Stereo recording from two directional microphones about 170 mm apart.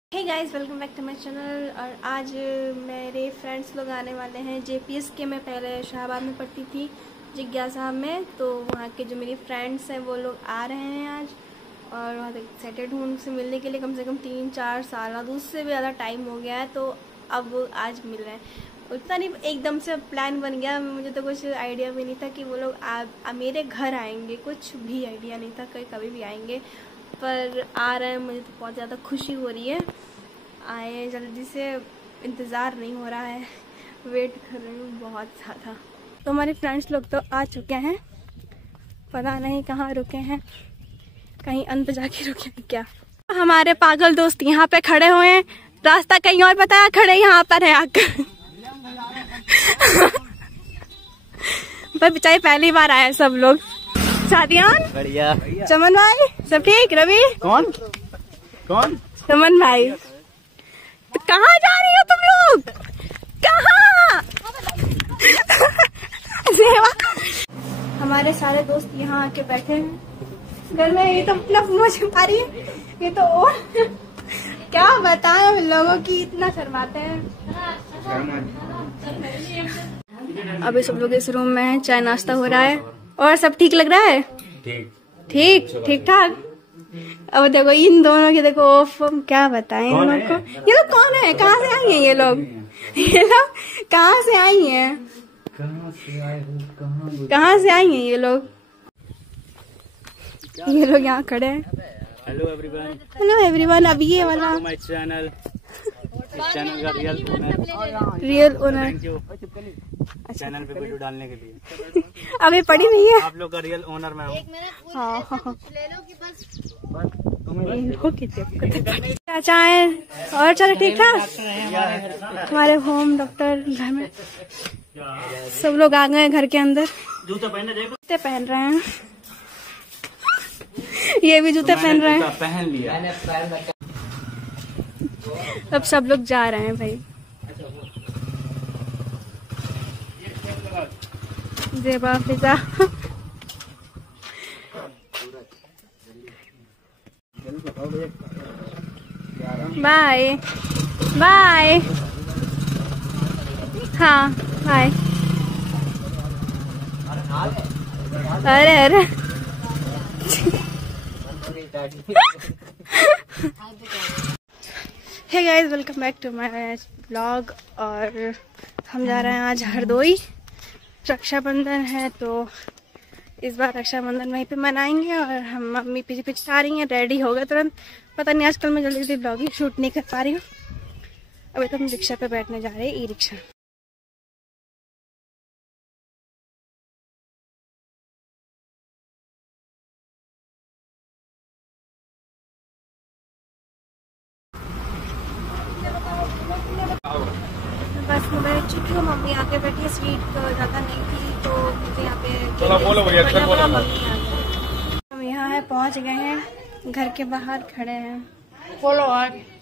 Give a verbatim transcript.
Hey guys, welcome back to my channel. और आज मेरे फ्रेंड्स लोग आने वाले हैं जेपीएस के। मैं पहले शाहबाद में पढ़ती थी जिज्ञासा में, तो वहाँ के जो मेरी फ्रेंड्स हैं वो लोग आ रहे हैं आज, और बहुत एक्साइटेड हूँ उनसे मिलने के लिए। कम से कम तीन चार साल उससे भी ज़्यादा टाइम हो गया है, तो अब वो आज मिल रहे हैं। उतना नहीं, एकदम से प्लान बन गया। मुझे तो कुछ आइडिया भी नहीं था कि वो लोग आ, आ, मेरे घर आएंगे, कुछ भी आइडिया नहीं था कि कभी भी आएंगे, पर आ रहे हैं। मुझे तो बहुत ज़्यादा खुशी हो रही है। आए जल्दी से, इंतज़ार नहीं हो रहा है, वेट कर रही हूँ बहुत ज़्यादा। तो हमारे फ्रेंड्स लोग तो आ चुके हैं, पता नहीं कहाँ रुके हैं, कहीं अंत जाके रुके हैं क्या। हमारे पागल दोस्त यहाँ पे खड़े हुए हैं, रास्ता कहीं और पता है, खड़े यहाँ पर है आकर। भाई बेचारे पहली बार आए सब लोग। शादियान बढ़िया, चमन भाई सब ठीक। रवि कौन कौन चमन भाई। तो कहाँ जा रही हो तुम लोग, कहाँ? हमारे सारे दोस्त यहाँ आके बैठे हैं घर में। ये तो मतलब मुझे मारी, ये तो और क्या बताएं हम लोगों की, इतना शर्माते हैं। अभी सब लोग इस रूम में हैं, चाय नाश्ता हो रहा है। और सब ठीक लग रहा है? ठीक ठीक ठीक ठाक। अब देखो इन दोनों की, देखो क्या बताएं इन लोग को। ये लोग कौन है, कहाँ से आई हैं ये लोग? ये लोग कहाँ से आई हैं, कहाँ से आई हैं ये लोग? ये लोग यहाँ खड़े हैं। Hello everyone, hello everyone. अब ये वाला माय चैनल, इस चैनल का real owner, real owner channel पे वीडियो डालने के लिए। अभी पड़ी नहीं है, आप लोग का रियल ओनर मैं हूँ। हाँ, चाचा है और चलो ठीक ठाक। हमारे होम डॉक्टर घर में सब लोग आ गए घर के अंदर। जूते जूते पहन रहे हैं, ये भी जूते पहन रहे हैं, पहन लिया। अब सब लोग जा रहे हैं भाई। जेबा फिजा बाय बाय। हाँ बाय। अरे अरे hey guys, welcome back to my blog. और हम जा रहे हैं आज हरदोई। रक्षाबंधन है, तो इस बार रक्षाबंधन वहीं पे मनाएंगे। और हम मम्मी पीछे पीछे आ रही हैं, रेडी हो गए तुरंत। पता नहीं आजकल मैं जल्दी जल्दी ब्लॉग ही शूट नहीं कर पा रही हूँ। अभी तो हम रिक्शा पे बैठने जा रहे हैं, ई रिक्शा। बस में बैठ चुकी हूँ, मम्मी आके बैठी है। सीट ज़्यादा नहीं थी, तो मुझे यहाँ पे हम यहाँ है, पहुँच गए हैं, घर के बाहर खड़े हैं। बोलो। और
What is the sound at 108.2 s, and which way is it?
A man's voice, 10° right (ahead or behind).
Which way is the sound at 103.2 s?
30° right (ahead or behind).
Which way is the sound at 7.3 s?
5° right (ahead or behind).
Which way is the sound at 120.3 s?
10° right (ahead or behind).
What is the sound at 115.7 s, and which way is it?
Speech, 65° right (ahead or behind).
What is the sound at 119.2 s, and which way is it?
A woman's voice, 10° left (ahead or behind).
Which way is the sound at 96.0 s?
15° right (ahead or behind).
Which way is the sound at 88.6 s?
Centre (ahead or behind).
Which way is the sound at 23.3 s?
Centre (ahead or behind).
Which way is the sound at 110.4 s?
15° right (ahead or behind).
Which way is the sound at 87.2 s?
20° left (ahead or behind).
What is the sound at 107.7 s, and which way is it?
Speech, 25° right (ahead or behind).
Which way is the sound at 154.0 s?
5° right (ahead or behind).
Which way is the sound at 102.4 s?
70° left (ahead or behind).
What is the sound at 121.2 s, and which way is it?
Speech, 50° right (ahead or behind).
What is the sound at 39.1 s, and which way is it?
Speech, 10° right (ahead or behind).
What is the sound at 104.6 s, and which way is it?
Speech, 60° left (ahead or behind).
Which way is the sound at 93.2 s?
10° left (ahead or behind).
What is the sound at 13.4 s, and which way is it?
A woman's voice, centre (ahead or behind).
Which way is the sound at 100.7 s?
15° right (ahead or behind).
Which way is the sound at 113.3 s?
10° right (ahead or behind).